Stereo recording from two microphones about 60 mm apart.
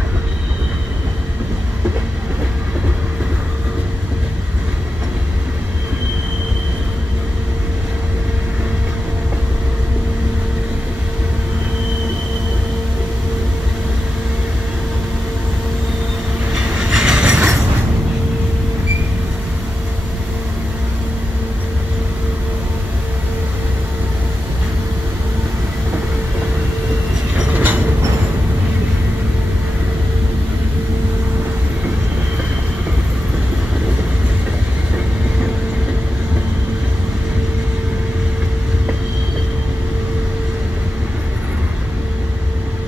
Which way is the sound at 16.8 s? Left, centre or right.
Centre.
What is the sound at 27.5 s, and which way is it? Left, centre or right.
Train, right.